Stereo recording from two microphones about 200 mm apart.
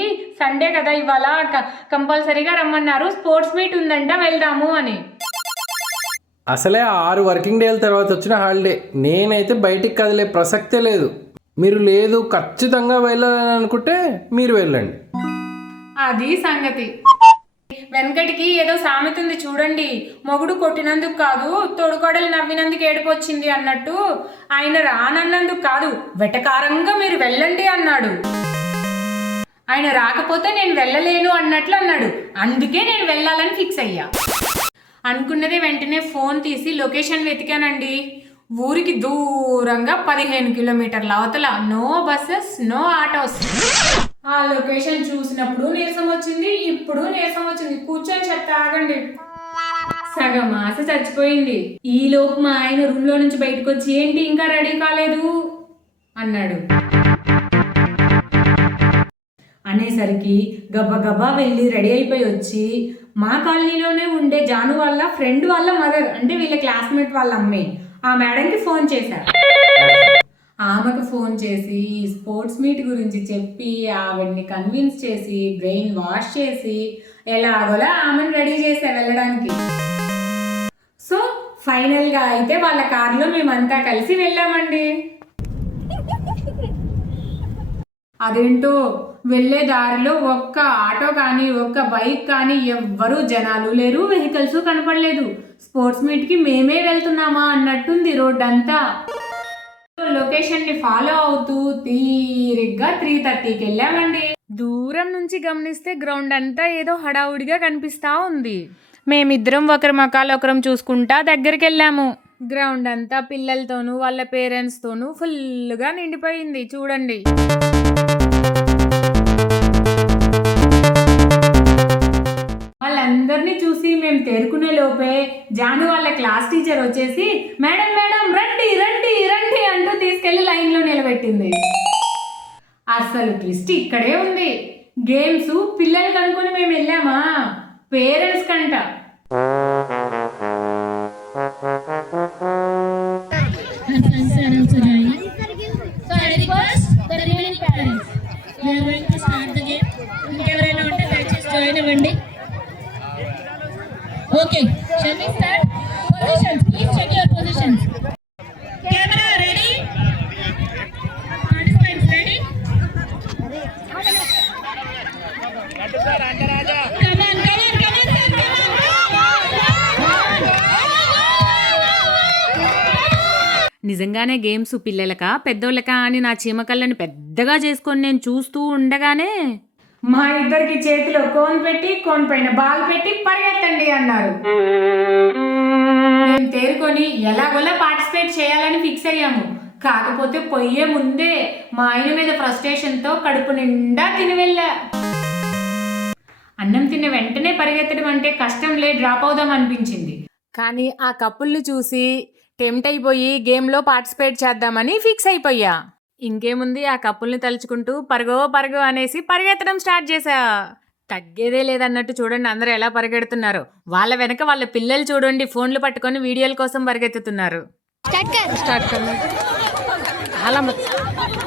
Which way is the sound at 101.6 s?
15° right (ahead or behind).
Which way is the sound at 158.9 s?
90° right.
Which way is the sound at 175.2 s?
Centre (ahead or behind).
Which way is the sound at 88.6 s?
15° right (ahead or behind).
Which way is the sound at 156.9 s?
25° left (ahead or behind).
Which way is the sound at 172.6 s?
45° right (ahead or behind).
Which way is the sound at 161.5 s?
80° right.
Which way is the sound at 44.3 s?
20° right (ahead or behind).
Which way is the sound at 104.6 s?
5° left (ahead or behind).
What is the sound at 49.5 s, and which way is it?
A woman's voice, centre (ahead or behind).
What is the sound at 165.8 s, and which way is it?
Run, 65° right (ahead or behind).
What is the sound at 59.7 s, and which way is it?
A woman's voice, 10° right (ahead or behind).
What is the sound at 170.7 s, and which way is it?
Crowd, 20° right (ahead or behind).